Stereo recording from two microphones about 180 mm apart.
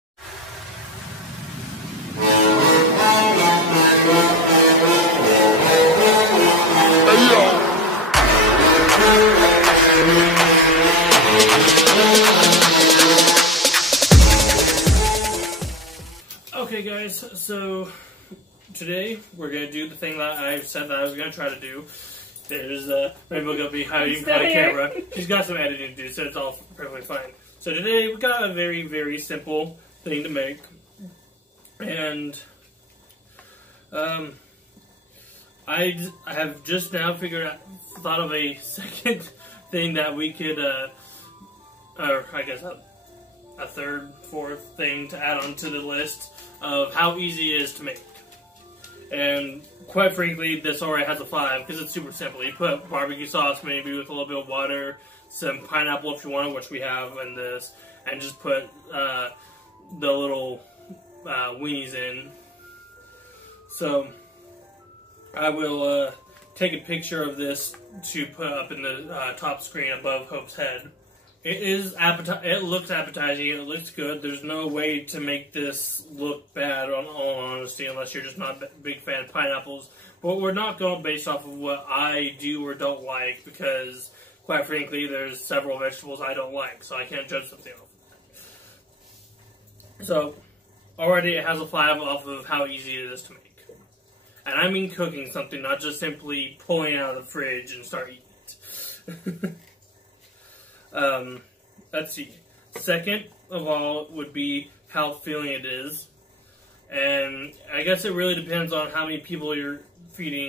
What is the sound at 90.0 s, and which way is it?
Speech, 10° left (ahead or behind).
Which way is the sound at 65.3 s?
10° left (ahead or behind).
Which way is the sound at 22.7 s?
10° left (ahead or behind).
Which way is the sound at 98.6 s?
10° left (ahead or behind).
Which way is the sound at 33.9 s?
10° left (ahead or behind).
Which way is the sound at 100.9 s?
10° left (ahead or behind).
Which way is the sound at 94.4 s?
10° left (ahead or behind).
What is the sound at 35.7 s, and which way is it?
Speech, 10° left (ahead or behind).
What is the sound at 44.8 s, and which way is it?
A man's voice, 15° left (ahead or behind).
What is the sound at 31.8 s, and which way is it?
Speech, 10° left (ahead or behind).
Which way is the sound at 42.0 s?
10° left (ahead or behind).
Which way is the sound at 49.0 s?
10° left (ahead or behind).